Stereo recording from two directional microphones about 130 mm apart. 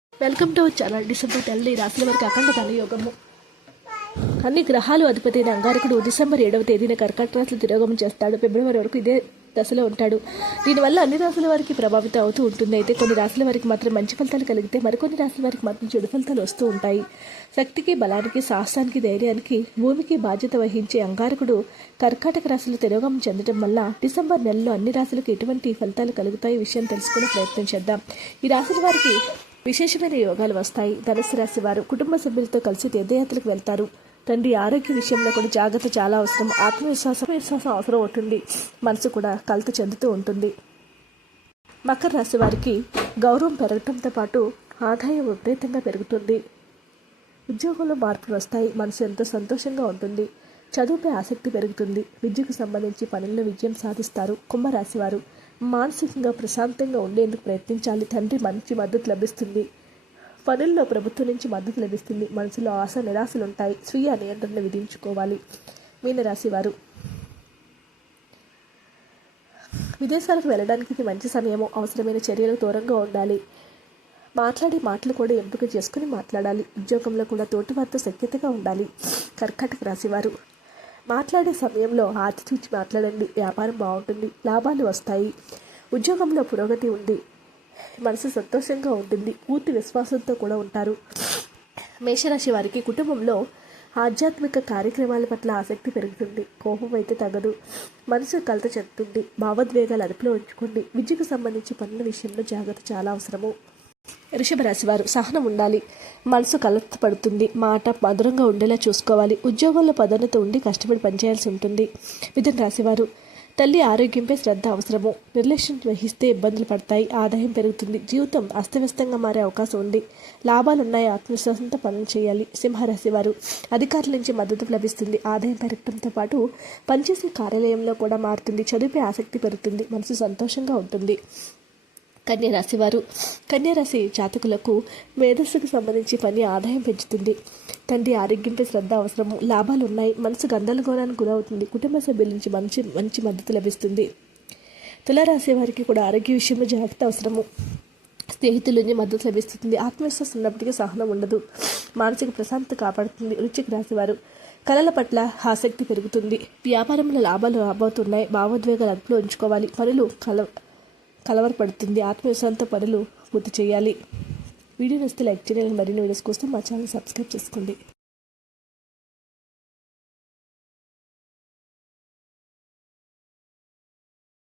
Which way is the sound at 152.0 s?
20° right (ahead or behind).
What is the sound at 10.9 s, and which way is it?
A woman's voice, 5° right (ahead or behind).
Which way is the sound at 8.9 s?
25° right (ahead or behind).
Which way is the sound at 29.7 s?
50° right (ahead or behind).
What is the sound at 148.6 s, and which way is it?
A woman's voice, 35° right (ahead or behind).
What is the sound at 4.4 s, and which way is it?
A woman's voice, 45° right (ahead or behind).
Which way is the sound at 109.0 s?
35° right (ahead or behind).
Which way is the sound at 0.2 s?
50° right (ahead or behind).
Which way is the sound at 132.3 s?
40° right (ahead or behind).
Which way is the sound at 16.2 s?
25° right (ahead or behind).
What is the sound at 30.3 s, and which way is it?
A woman's voice, 30° right (ahead or behind).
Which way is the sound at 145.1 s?
60° right (ahead or behind).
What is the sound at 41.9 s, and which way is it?
A woman's voice, 35° right (ahead or behind).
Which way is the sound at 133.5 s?
40° right (ahead or behind).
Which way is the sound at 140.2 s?
20° right (ahead or behind).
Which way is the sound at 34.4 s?
20° right (ahead or behind).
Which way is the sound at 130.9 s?
35° right (ahead or behind).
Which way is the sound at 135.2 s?
50° right (ahead or behind).